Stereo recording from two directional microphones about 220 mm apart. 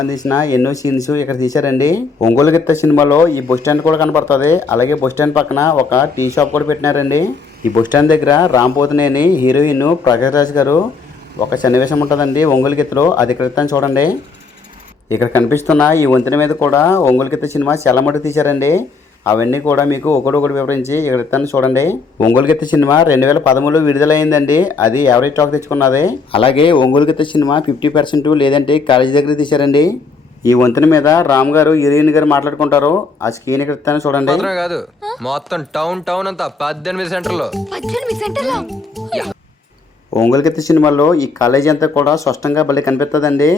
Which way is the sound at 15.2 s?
10° left (ahead or behind).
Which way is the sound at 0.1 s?
15° left (ahead or behind).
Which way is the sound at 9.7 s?
15° left (ahead or behind).